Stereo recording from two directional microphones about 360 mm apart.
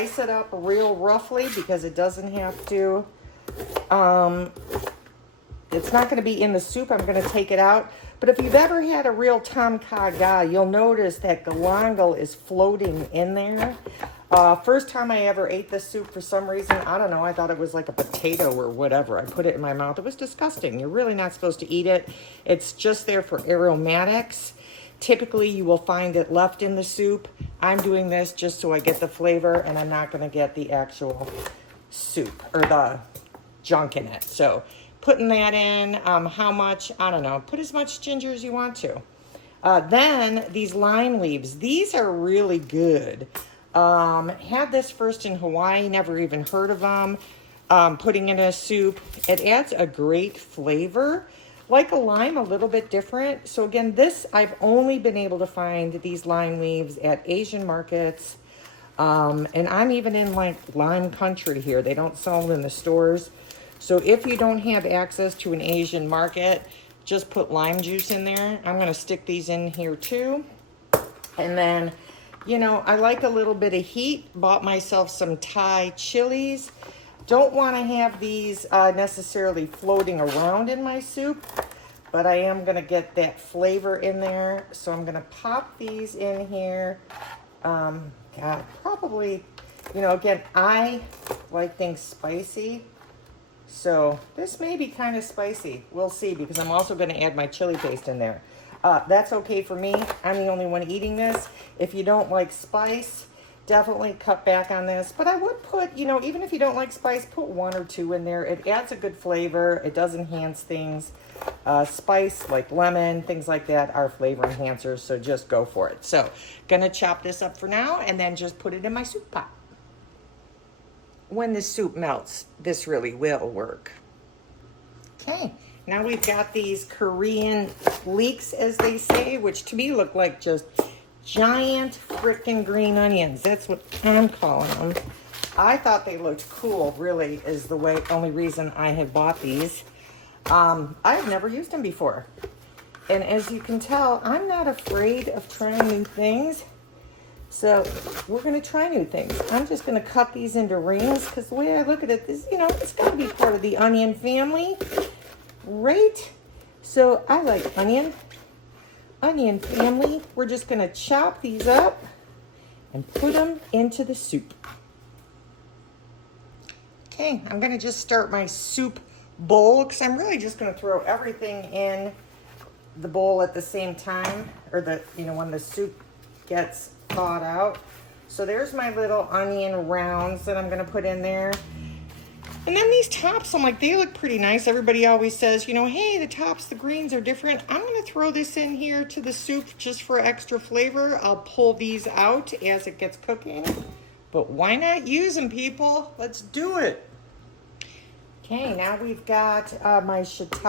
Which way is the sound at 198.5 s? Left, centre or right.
Centre.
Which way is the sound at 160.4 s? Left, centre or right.
Centre.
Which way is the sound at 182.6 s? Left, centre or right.
Centre.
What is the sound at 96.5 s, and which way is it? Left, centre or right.
Speech, centre.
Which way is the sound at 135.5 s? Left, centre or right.
Centre.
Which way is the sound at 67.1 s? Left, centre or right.
Centre.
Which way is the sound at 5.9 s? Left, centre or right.
Centre.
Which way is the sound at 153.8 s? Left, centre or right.
Centre.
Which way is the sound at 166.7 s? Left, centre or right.
Centre.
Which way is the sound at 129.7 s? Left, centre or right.
Centre.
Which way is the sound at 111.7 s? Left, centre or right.
Centre.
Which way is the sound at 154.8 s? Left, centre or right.
Centre.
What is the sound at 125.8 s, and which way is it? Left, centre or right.
Speech, left.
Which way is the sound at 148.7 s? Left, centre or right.
Centre.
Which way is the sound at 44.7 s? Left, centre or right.
Centre.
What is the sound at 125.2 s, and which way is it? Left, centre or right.
A woman's voice, centre.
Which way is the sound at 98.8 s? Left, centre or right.
Centre.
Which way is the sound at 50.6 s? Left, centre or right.
Left.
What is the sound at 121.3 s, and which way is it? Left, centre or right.
Speech, centre.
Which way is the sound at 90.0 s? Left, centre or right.
Centre.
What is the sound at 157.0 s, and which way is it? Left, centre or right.
A woman's voice, centre.